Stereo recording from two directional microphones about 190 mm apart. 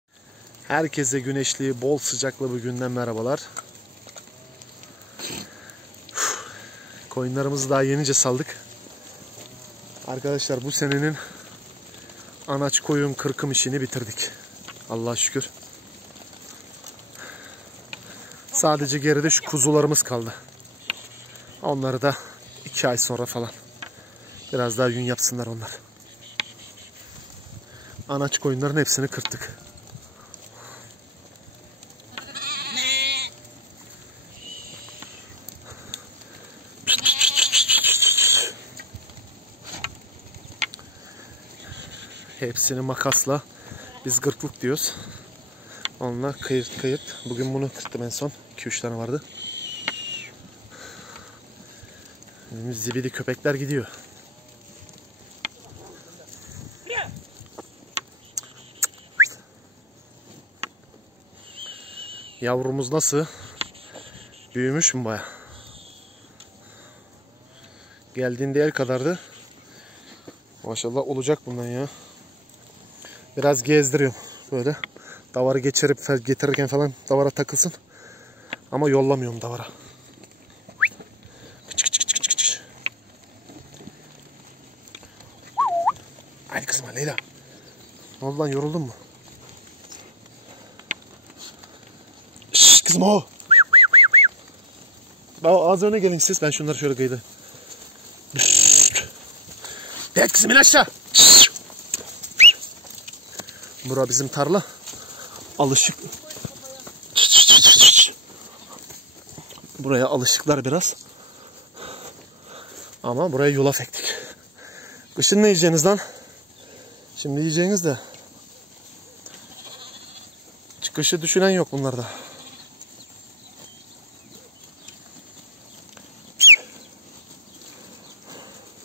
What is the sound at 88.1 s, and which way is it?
Speech, 5° right (ahead or behind).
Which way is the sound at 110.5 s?
35° right (ahead or behind).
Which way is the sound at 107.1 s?
25° right (ahead or behind).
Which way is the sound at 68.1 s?
5° right (ahead or behind).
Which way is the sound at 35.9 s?
60° right (ahead or behind).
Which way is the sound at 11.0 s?
10° right (ahead or behind).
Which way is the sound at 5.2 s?
50° right (ahead or behind).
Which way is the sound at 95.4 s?
35° right (ahead or behind).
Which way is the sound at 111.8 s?
30° right (ahead or behind).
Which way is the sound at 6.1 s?
Centre (ahead or behind).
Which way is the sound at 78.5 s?
5° right (ahead or behind).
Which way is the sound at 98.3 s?
30° right (ahead or behind).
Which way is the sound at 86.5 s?
5° right (ahead or behind).